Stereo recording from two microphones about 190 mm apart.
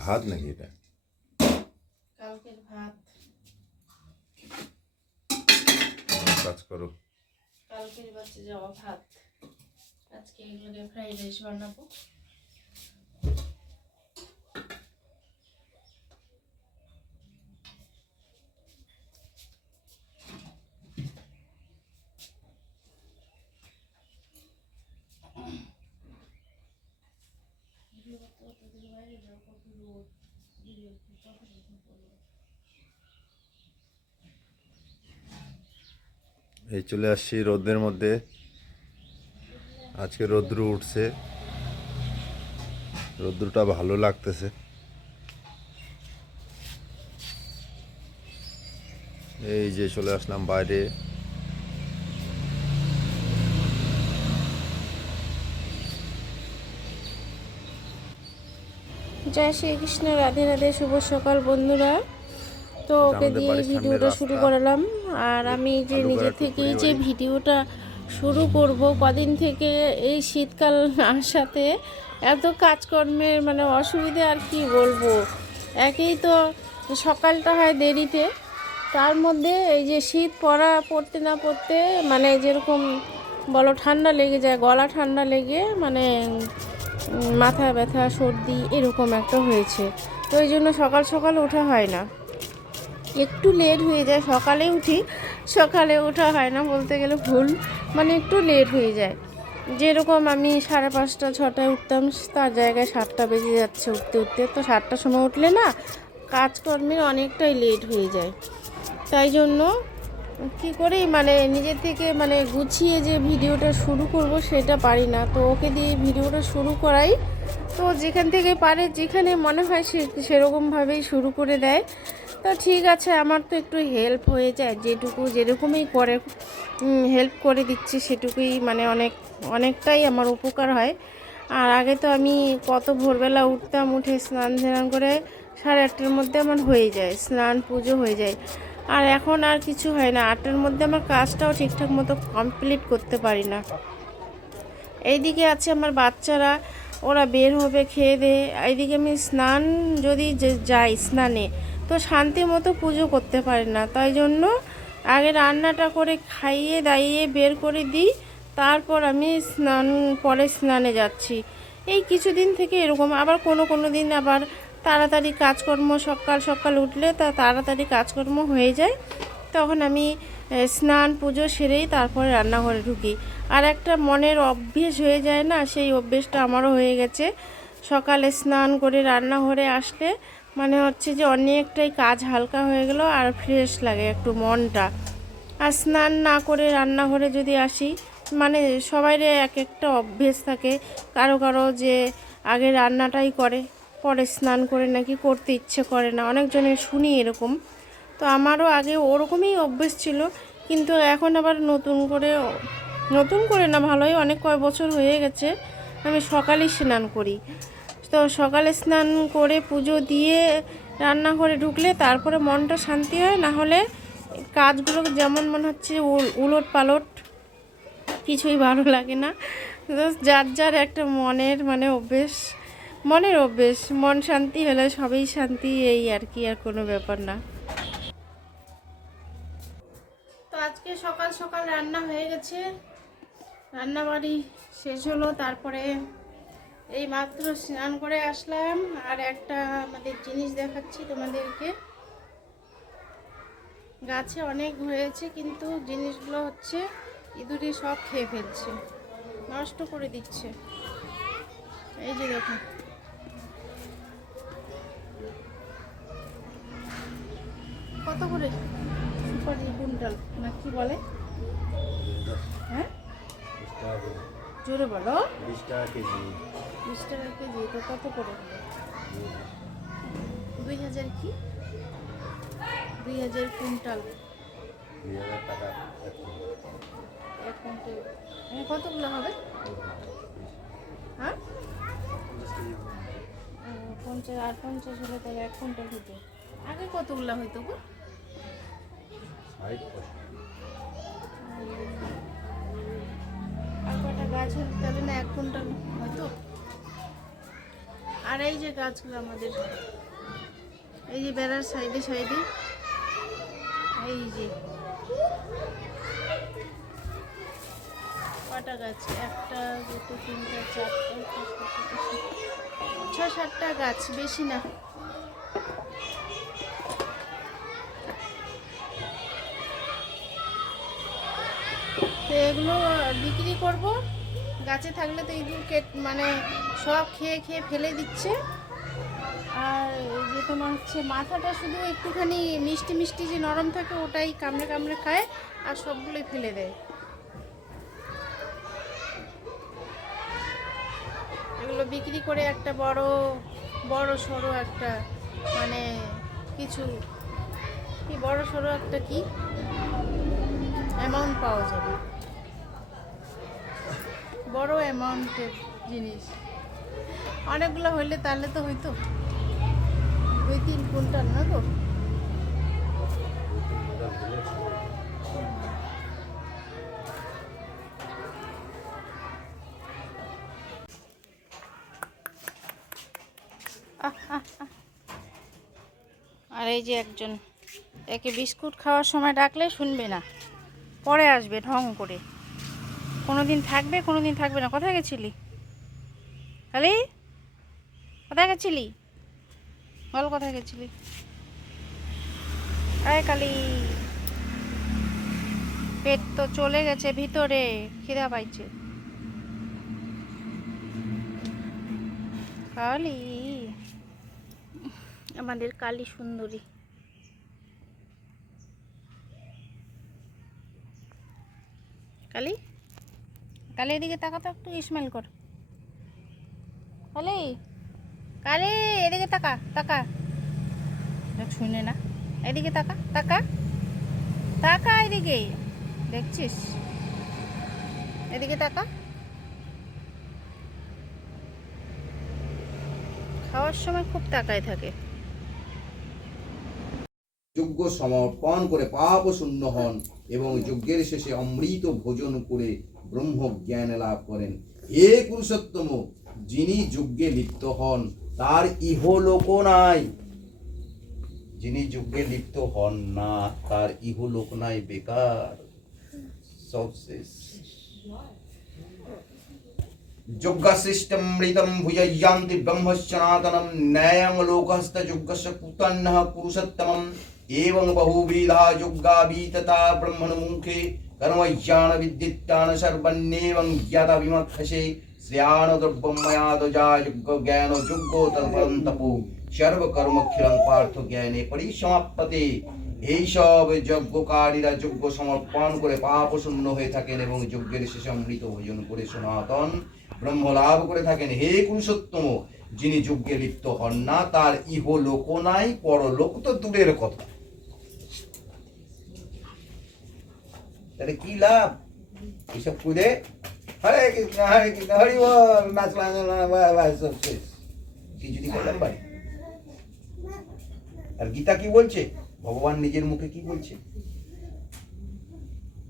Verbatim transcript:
ভাত নাকি এটা? কালকের ভাত। কাজ করো। কালকের বাচ্চা যাওয়া ভাত। আজকে এগুলোকে ফ্রাইড রাইস বানাবো। এই চলে আসছি রোদের মধ্যে। আজকে রৌদ্র উঠছে, রৌদ্রটা ভালো লাগতেছে। এই যে চলে আসলাম বাইরে। জয় শ্রীকৃষ্ণ, রাধে রাধে, শুভ সকাল বন্ধুরা। তো ওকে দিয়ে ভিডিওটা শুরু করলাম। আর আমি যে নিজে থেকেই যে ভিডিওটা শুরু করব, কদিন থেকে এই শীতকাল আসাতে এত কাজকর্মের মানে অসুবিধা আর কি বলবো। একেই তো সকালটা হয় দেরিতে, তার মধ্যে এই যে শীত পড়া পড়তে না পড়তে মানে যেরকম বলো ঠান্ডা লেগে যায়, গলা ঠান্ডা লেগে মানে মাথা ব্যথা সর্দি এরকম একটা হয়েছে। তো এই জন্য সকাল সকাল ওঠা হয় না, একটু লেট হয়ে যায়। সকালে উঠি, সকালে ওঠা হয় না বলতে গেলে ভুল, মানে একটু লেট হয়ে যায়। যেরকম আমি সাড়ে পাঁচটা ছটায় উঠতাম, তার জায়গায় সাতটা বেজে যাচ্ছে উঠতে উঠতে। তো সাতটার সময় উঠলে না কাজকর্মে অনেকটাই লেট হয়ে যায়। তাই জন্য কী করি মানে নিজের থেকে মানে গুছিয়ে যে ভিডিওটা শুরু করব সেটা পারি না। তো ওকে দিয়ে ভিডিওটা শুরু করাই। তো যেখান থেকে পারে, যেখানে মনে হয় সে সেরকমভাবেই শুরু করে দেয়। তো ঠিক আছে, আমার তো একটু হেল্প হয়ে যায়, যেটুকু যেরকমই করে হেল্প করে দিচ্ছে সেটুকুই মানে অনেক অনেকটাই আমার উপকার হয়। আর আগে তো আমি কত ভোরবেলা উঠতাম, উঠে স্নান ধ্যান করে সাড়ে আটটার মধ্যে আমার হয়ে যায়, স্নান পুজো হয়ে যায়। আর এখন আর কিছু হয় না, আটটার মধ্যে আমার কাজটাও ঠিকঠাক মতো কমপ্লিট করতে পারি না। এইদিকে আছে আমার বাচ্চারা, ওরা বের হবে খেয়ে দেয়ে। এইদিকে আমি স্নান যদি যাই স্নানে তো শান্তি মতো পুজো করতে পারি না। তাই জন্য আগে রান্নাটা করে খাইয়ে দাইয়ে বের করে দিই, তারপর আমি স্নান পরে স্নানে যাচ্ছি। এই কিছুদিন থেকে এরকম। আবার কোনো কোনো দিন আবার তাড়াতাড়ি কাজকর্ম সকাল সকাল উঠলে তা তাড়াতাড়ি কাজকর্ম হয়ে যায়, তখন আমি স্নান পুজো সেরেই তারপরে রান্নাঘরে ঢুকি। আর একটা মনের অভ্যেস হয়ে যায় না, সেই অভ্যেসটা আমারও হয়ে গেছে। সকালে স্নান করে রান্নাঘরে আসলে মানে হচ্ছে যে অনেকটাই কাজ হালকা হয়ে গেল আর ফ্রেশ লাগে একটু মনটা। আর স্নান না করে রান্নাঘরে যদি আসি মানে সবাইরে এক একটা অভ্যেস থাকে, কারো কারো যে আগে রান্নাটাই করে পরে স্নান করে নাকি করতে ইচ্ছে করে না, অনেকজনের শুনি এরকম। তো আমারও আগে ওরকমই অভ্যেস ছিল, কিন্তু এখন আবার নতুন করে নতুন করে না ভালোই অনেক কয়েক বছর হয়ে গেছে আমি সকালেই স্নান করি। তো সকালে স্নান করে পুজো দিয়ে রান্নাঘরে ঢুকলে তারপরে মনটা শান্তি হয়, না হলে কাজগুলো যেমন মনে হচ্ছে উলট পালট, কিছুই ভালো লাগে না। তো যার যার একটা মনের মানে অভ্যেস, মনের অভ্যেস, মন শান্তি হলে সবই শান্তি, এই আর কি, আর কোনো ব্যাপার না। তো আজকে সকাল সকাল রান্না হয়ে গেছে, রান্না বাড়ি শেষ হলো। তারপরে এই মাত্র স্নান করে আসলাম। আর একটা আমাদের জিনিস দেখাচ্ছি তোমাদেরকে। গাছে অনেক হয়েছে, কিন্তু জিনিসগুলো হচ্ছে ইঁদুরে সব খেয়ে ফেলছে, নষ্ট করে দিচ্ছে। এই যে দেখো, কত করে সুপারি কুইন্টাল না কি বলে? হ্যাঁ জোরে বলো। বিশ টাকা কেজি। বিশ টাকা কেজি তো কত করে? দুই হাজার কি দুই হাজার কুইন্টাল। দুই হাজার টাকা এক কুইন্টাল। কতগুলো হবে? হ্যাঁ পঞ্চাশ আর পঞ্চাশ হলে তাহলে এক কুইন্টাল হতো। আগে কতগুলো হইতো গো? আর কটা গাছ হলে তাহলে না এক কুইন্টাল হয়তো। আর এই যে গাছগুলো আমাদের এই যে বেড়ার সাইডে সাইডে এই যে কটা গাছ, একটা দুটো তিনটা চারটা ছয় সাতটা গাছ, বেশি না। তো এগুলো বিক্রি করব। গাছে থাকলে তো ইঁদুর কেট মানে সব খেয়ে খেয়ে ফেলে দিচ্ছে। আর যে তোমার হচ্ছে মাথাটা শুধু একটুখানি মিষ্টি মিষ্টি যে নরম থাকে ওটাই কামড়ে কামড়ে খায় আর সবগুলোই ফেলে দেয়। এগুলো বিক্রি করে একটা বড় বড় সড়ো একটা মানে কিছু কি বড় সড়ো একটা কি অ্যামাউন্ট পাওয়া যাবে, বড় অ্যামাউন্টের জিনিস। অনেকগুলো হইলে তাহলে তো হইতো দুই তিন কুইন্টাল না গো। আর এই যে একজন একে বিস্কুট খাওয়ার সময় ডাকলে শুনবে না, পরে আসবে ঢং করে। কোনোদিন থাকবে কোনোদিন থাকবে না। কোথায় গেছিলি খালি? কোথায় গেছিলি বল? কোথায় গেছিলি? আয় কালি, পেট তো চলে গেছে ভিতরে, খিদা পাইছে। কালি আমাদের কালী সুন্দরী। কালি কালি এদিকে তাকাতো, একটু স্মাইল কর। কালি কালি এদিকে তাকা তাকা, শুনে না। এদিকে তাকা তাকা তাকা, এদিকে দেখছিস? এদিকে তাকা। খাওয়ার সময় খুব তাকায় থাকে। যজ্ঞ সমর্পণ করে পাপ শূন্য হন এবং যজ্ঞের শেষে অমৃত ভোজন করে ব্রহ্ম জ্ঞান লাভ করেন। হে পুরুষোত্তম, যিনি যজ্ঞে লিপ্ত হন তার ইহলোক নাই। যিনি যজ্ঞে লিপ্ত হন না তার ইহলোক নাই, বেকার, সব শেষ। যজ্ঞশ্রেষ্ঠমৃতম ভুজয়ান্তি ব্রহ্ম সনাতনম ন্যায়ং লোকস্থ যজ্ঞস্য কুতন্নঃ পুরুষোত্তমম एवं बहुविधा यज्ञा बीतता ब्रह्मण मुखे कर्मज्ञान विद्युत्तान सर्वन्नेवं ज्ञाता विमक्षसे श्रेयान द्रव्यमया दजा यज्ञ ज्ञान यज्ञो तत्परं तपो सर्व कर्म खिलं पार्थ ज्ञाने परिसमाप्यते। এই সব যজ্ঞকারীরা যজ্ঞ সমর্পণ করে পাপ শূন্য হয়ে থাকেন এবং যজ্ঞের শেষে অমৃত ভোজন করে সনাতন ব্রহ্ম লাভ করে থাকেন। হে পুরুষোত্তম, যিনি যজ্ঞে লিপ্ত হন না তার ইহলোক নাই, পরলোক তো দূরের কথা। তাহলে কি লাভ এসব করে? হরে কৃষ্ণ হরে কৃষ্ণ হরি বল, নাচলাম, সব শেষ। কি যদি করলাম বাড়ি। আর গীতা কি বলছে? ভগবান নিজের মুখে কি বলছে?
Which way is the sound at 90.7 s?
10° left (ahead or behind).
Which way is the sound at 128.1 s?
45° left (ahead or behind).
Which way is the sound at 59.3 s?
15° left (ahead or behind).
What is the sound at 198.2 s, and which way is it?
A woman's voice, 5° left (ahead or behind).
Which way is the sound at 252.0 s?
Centre (ahead or behind).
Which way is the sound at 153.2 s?
Centre (ahead or behind).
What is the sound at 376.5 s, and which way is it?
Speech, centre (ahead or behind).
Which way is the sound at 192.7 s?
5° left (ahead or behind).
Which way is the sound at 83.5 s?
25° left (ahead or behind).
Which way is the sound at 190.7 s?
5° left (ahead or behind).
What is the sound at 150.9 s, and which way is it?
Speech, centre (ahead or behind).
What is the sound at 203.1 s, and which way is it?
A woman's voice, 10° right (ahead or behind).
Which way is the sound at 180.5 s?
5° left (ahead or behind).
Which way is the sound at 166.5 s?
Centre (ahead or behind).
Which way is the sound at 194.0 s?
Centre (ahead or behind).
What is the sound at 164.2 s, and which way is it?
A woman's voice, 5° left (ahead or behind).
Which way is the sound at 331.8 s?
Centre (ahead or behind).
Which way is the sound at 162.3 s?
35° left (ahead or behind).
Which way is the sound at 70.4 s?
30° left (ahead or behind).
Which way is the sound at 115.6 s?
60° left (ahead or behind).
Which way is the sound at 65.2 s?
10° left (ahead or behind).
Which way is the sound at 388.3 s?
5° left (ahead or behind).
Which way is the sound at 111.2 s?
45° left (ahead or behind).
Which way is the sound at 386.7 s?
10° left (ahead or behind).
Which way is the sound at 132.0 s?
15° left (ahead or behind).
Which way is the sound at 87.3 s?
20° left (ahead or behind).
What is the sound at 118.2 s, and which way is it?
Speech, 5° left (ahead or behind).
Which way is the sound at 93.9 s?
45° left (ahead or behind).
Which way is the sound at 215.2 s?
5° left (ahead or behind).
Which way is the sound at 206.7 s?
10° left (ahead or behind).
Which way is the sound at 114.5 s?
20° left (ahead or behind).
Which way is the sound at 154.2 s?
10° left (ahead or behind).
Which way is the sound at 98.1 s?
55° left (ahead or behind).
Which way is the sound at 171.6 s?
35° left (ahead or behind).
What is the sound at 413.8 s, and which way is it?
Speech, 5° left (ahead or behind).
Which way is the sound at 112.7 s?
60° left (ahead or behind).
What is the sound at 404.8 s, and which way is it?
Speech, 5° left (ahead or behind).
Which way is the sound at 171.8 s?
Centre (ahead or behind).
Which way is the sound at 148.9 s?
10° left (ahead or behind).